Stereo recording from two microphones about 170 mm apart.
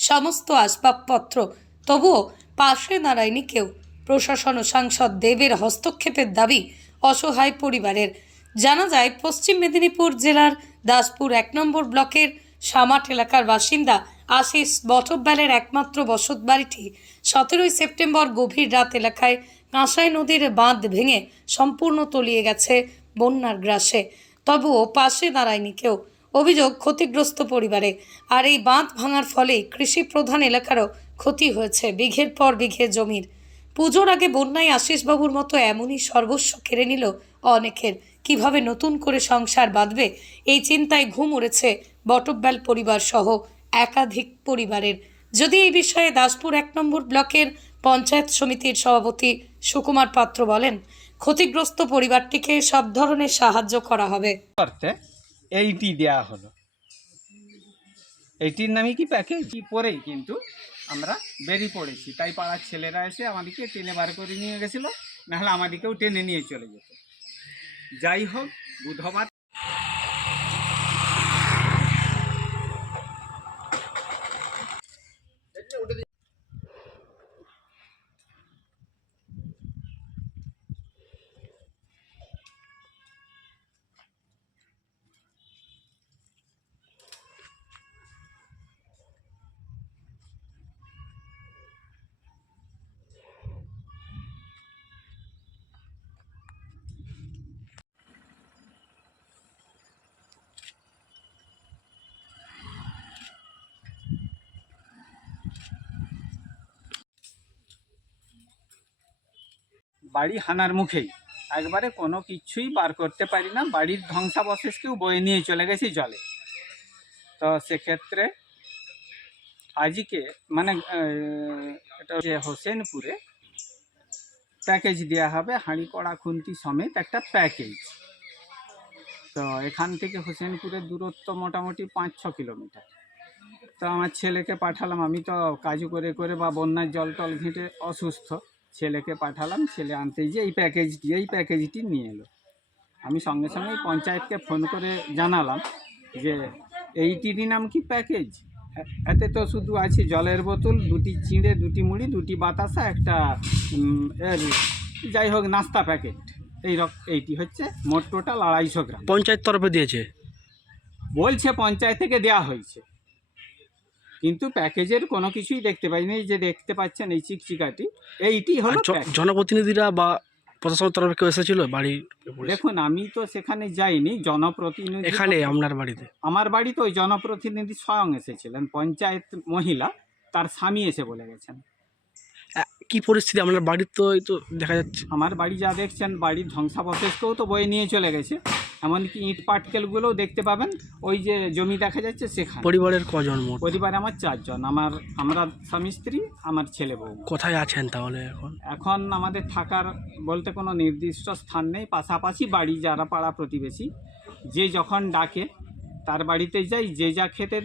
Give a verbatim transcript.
সমস্ত আসবাবপত্র, তবুও পাশে দাঁড়ায়নি কেউ। প্রশাসন ও সাংসদ দেবের হস্তক্ষেপের দাবি অসহায় পরিবারের। জানা যায়, পশ্চিম মেদিনীপুর জেলার দাসপুর এক নম্বর ব্লকের সামাট এলাকার বাসিন্দা আশিস বটব্যালের একমাত্র বসত বাড়িটি সতেরোই সেপ্টেম্বর গভীর রাত এলাকায় কাঁসাই নদীর বাঁধ ভেঙে সম্পূর্ণ তলিয়ে গেছে বন্যার গ্রাসে। তবুও পাশে দাঁড়ায়নি কেউ। অভিযোগ ক্ষতিগ্রস্ত পরিবারে। আর এই বাঁধ ভাঙার ফলে কৃষি প্রধান এলাকারও ক্ষতি হয়েছে বিঘের পর বিঘে জমির। পুজোর আগে বন্যায় আশিসবাবুর মতো এমনই সর্বস্ব কেড়ে নিল অনেকের। কিভাবে নতুন করে সংসার বাঁধবে এই চিন্তায় ঘুম উড়েছে বটব্যাল পরিবার সহ একাধিক পরিবারের। যদি এই বিষয়ে দাসপুর এক নম্বর ব্লকের পঞ্চায়েত সমিতির সভাপতি সুকুমার পাত্র বলেন, ক্ষতিগ্রস্ত পরিবারটিকে সব ধরনের সাহায্য করা হবে। এইটি দেওয়া হলো, এইটির নামে কি প্যাকেজ কি পরেই কিন্তু আমরা বেরিয়ে পড়েছি। তাই পাড়ার ছেলেরা এসে আমাদেরকে টেনে বার করে নিয়ে গেছিলো, নাহলে আমাদেরকেও টেনে নিয়ে চলে যেত। যাই হোক, বুধবার বাড়ি হানার মুখেই একবারে কোনো কিছুই বার করতে পারি না। বাড়ির ধ্বংসাবশেষকেও বয়ে নিয়ে চলে গেছি জলে। তো সেক্ষেত্রে আজকে মানে এটা যে হোসেনপুরে প্যাকেজ দেওয়া হবে, হাঁড়ি কড়া খুন্তি সমেত একটা প্যাকেজ। তো এখান থেকে হোসেনপুরের দূরত্ব মোটামুটি পাঁচ ছ কিলোমিটার। তো আমার ছেলেকে পাঠালাম, আমি তো কাজ করে করে বা বন্যার জল টল ঘেঁটে অসুস্থ, ছেলেকে পাঠালাম। ছেলে আনতেই যে এই প্যাকেজটি এই প্যাকেজটি নিয়ে এলো। আমি সঙ্গে সঙ্গে পঞ্চায়েতকে ফোন করে জানালাম যে এইটিরই নাম কি প্যাকেজ? এতে তো শুধু আছে জলের বোতল, দুটি চিঁড়ে, দুটি মুড়ি, দুটি বাতাসা, একটা যাই হোক নাস্তা প্যাকেট। এই রকম এইটি হচ্ছে মোট টোটাল আড়াইশো গ্রাম। পঞ্চায়েত তরফে দিয়েছে বলছে, পঞ্চায়েত থেকে দেওয়া হয়েছে, কিন্তু প্যাকেজের কোনো কিছুই দেখতে পাইনি। যে দেখতে পাচ্ছেন এই চিকচিকাটি, এইটি হলো জনপ্রতিনিধিরা বা প্রশাসনের তরফে কেউ এসেছিল বাড়ি? দেখুন, আমি তো সেখানে যাইনি। জনপ্রতিনিধি এখানে আপনার বাড়িতে, আমার বাড়িতে ওই জনপ্রতিনিধি স্বয়ং এসেছিলেন, পঞ্চায়েত মহিলা, তার স্বামী এসে বলে গেছেন। কি পরিস্থিতি আপনার বাড়ির? তো এই তো দেখা যাচ্ছে আমার বাড়ি যা দেখছেন, বাড়ির ধ্বংসাবশেষকেও তো বয়ে নিয়ে চলে গেছে। এমনকি ইট পাটকেলগুলোও দেখতে পাবেন। ওই যে জমি দেখা যাচ্ছে সেখানে। পরিবারের কজন? পরিবারে আমার চারজন, আমার আমরা স্বামী স্ত্রী, আমার ছেলে বউ। কোথায় আছেন তাহলে এখন? এখন আমাদের থাকার বলতে কোনো নির্দিষ্ট স্থান নেই। পাশাপাশি বাড়ি যারা পাড়া প্রতিবেশী, যে যখন ডাকে তার বাড়িতে যাই, যে যা খেতে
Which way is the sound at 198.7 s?
30° right (ahead or behind).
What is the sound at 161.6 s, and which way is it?
Speech, 30° right (ahead or behind).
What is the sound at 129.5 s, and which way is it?
Speech, 25° right (ahead or behind).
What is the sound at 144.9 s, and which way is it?
Speech, 15° right (ahead or behind).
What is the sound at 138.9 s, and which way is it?
Speech, 25° right (ahead or behind).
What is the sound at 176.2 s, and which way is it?
Speech, 30° right (ahead or behind).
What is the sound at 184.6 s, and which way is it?
Speech, 10° right (ahead or behind).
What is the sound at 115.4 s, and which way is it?
Speech, 30° right (ahead or behind).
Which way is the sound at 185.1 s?
30° right (ahead or behind).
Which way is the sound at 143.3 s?
30° right (ahead or behind).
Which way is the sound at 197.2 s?
15° right (ahead or behind).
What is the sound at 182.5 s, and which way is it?
Speech, 10° right (ahead or behind).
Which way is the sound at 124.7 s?
30° right (ahead or behind).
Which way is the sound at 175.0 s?
10° right (ahead or behind).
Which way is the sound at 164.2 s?
30° right (ahead or behind).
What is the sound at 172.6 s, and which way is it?
Speech, 30° right (ahead or behind).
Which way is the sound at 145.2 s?
30° right (ahead or behind).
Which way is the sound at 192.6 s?
10° right (ahead or behind).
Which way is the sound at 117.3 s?
25° right (ahead or behind).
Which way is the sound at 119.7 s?
30° right (ahead or behind).